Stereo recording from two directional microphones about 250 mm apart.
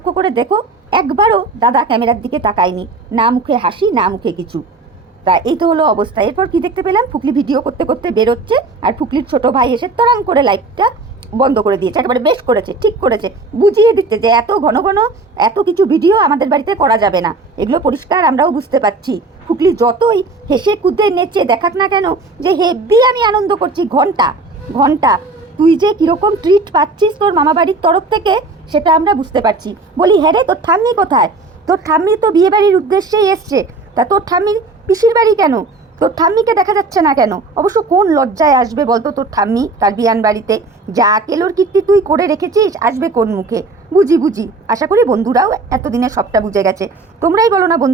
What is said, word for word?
লক্ষ্য করে দেখো, একবারও দাদা ক্যামেরার দিকে তাকায়নি, না মুখে হাসি না মুখে কিছু। তা এই তো হলো অবস্থা। এরপর কি দেখতে পেলাম, ফুকলি ভিডিও করতে করতে বেরোচ্ছে, আর ফুকলির ছোট ভাই এসে তরাং করে লাইটটা বন্ধ করে দিয়েছে। একেবারে বেশ করেছে, ঠিক করেছে, বুঝিয়ে দিচ্ছে যে এত ঘন ঘন এত কিছু ভিডিও আমাদের বাড়িতে করা যাবে না। এগুলো পরিষ্কার আমরাও বুঝতে পারছি। ফুকলি যতই হেসে কুদে নেচে দেখাক না কেন যে হেব্বি আমি আনন্দ করছি, ঘন্টা ঘন্টা তুই যে কীরকম ট্রিট পাচ্ছিস তোর মামাবাড়ির তরফ থেকে সেটা আমরা বুঝতে পারছি। বলি হ্যাঁ রে, তোর ঠাম্মি কোথায়? তোর ঠাম্মি তো বিয়েবাড়ির উদ্দেশ্যেই এসছে, তা তোর ঠাম্মি পিসির বাড়ি কেন? তোর ঠাম্মিকে দেখা যাচ্ছে না কেন? অবশ্য কোন লজ্জায় আসবে বলতো তোর ঠাম্মি তার বিয়ান বাড়িতে? যা কেলোর কীর্তি তুই করে রেখেছিস, আসবে কোন মুখে? বুঝি বুঝি, আশা করি বন্ধুরাও এতদিনে সবটা বুঝে গেছে। তোমরাই বলো না বন্ধু।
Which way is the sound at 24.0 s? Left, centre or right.
Centre.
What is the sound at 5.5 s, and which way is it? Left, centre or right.
A woman's voice, centre.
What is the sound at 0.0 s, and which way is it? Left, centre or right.
A woman's voice, centre.